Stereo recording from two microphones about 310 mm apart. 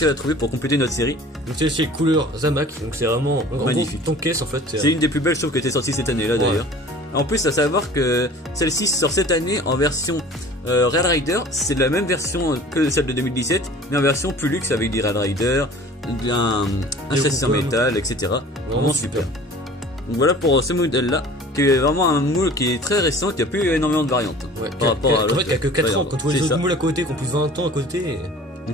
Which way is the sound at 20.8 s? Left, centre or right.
Centre.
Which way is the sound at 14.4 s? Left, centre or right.
Centre.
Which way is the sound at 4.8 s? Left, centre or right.
Centre.